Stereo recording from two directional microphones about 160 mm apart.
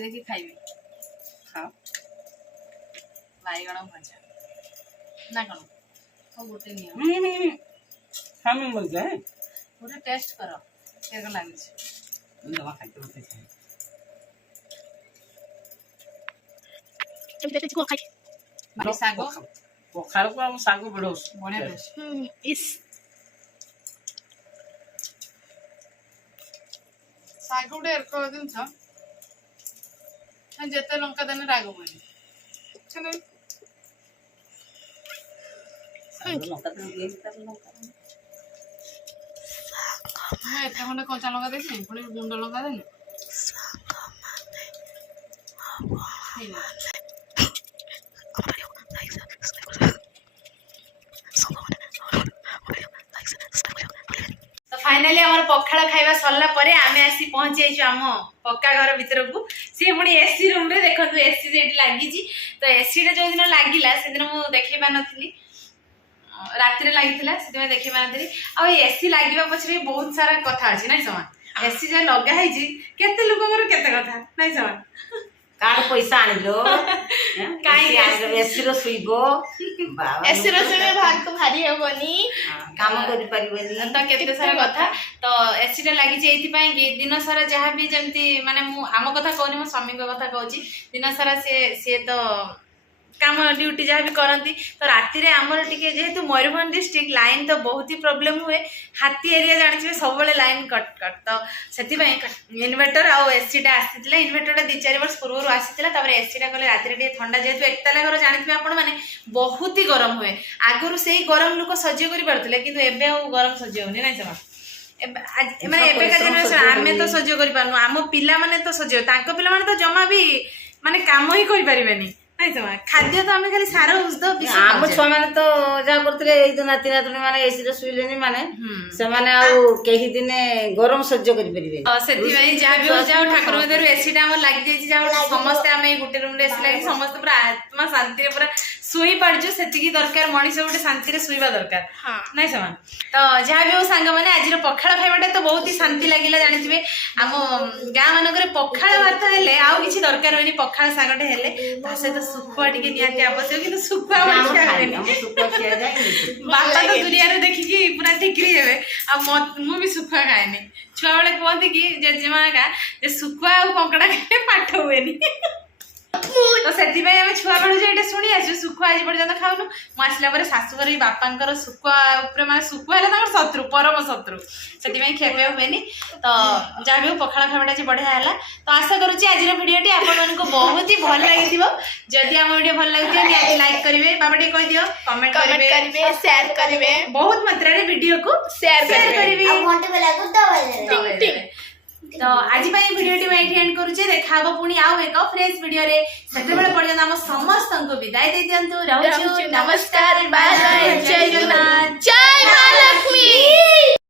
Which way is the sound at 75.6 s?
5° right (ahead or behind).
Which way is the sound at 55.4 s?
5° right (ahead or behind).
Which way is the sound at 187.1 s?
20° right (ahead or behind).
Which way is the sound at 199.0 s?
Centre (ahead or behind).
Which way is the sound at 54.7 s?
10° right (ahead or behind).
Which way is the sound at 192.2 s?
20° right (ahead or behind).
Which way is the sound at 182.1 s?
25° right (ahead or behind).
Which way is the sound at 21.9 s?
5° right (ahead or behind).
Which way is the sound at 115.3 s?
15° right (ahead or behind).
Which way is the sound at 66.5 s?
20° right (ahead or behind).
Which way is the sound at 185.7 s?
Centre (ahead or behind).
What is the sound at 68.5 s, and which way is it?
A woman's voice, 20° right (ahead or behind).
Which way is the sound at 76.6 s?
25° right (ahead or behind).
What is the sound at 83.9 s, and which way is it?
A woman's voice, 25° right (ahead or behind).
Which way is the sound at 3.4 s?
5° left (ahead or behind).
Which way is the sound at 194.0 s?
20° right (ahead or behind).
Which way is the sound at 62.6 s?
15° right (ahead or behind).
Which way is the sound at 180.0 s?
5° right (ahead or behind).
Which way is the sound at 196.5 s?
20° right (ahead or behind).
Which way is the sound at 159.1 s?
25° right (ahead or behind).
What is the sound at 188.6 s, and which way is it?
A woman's voice, centre (ahead or behind).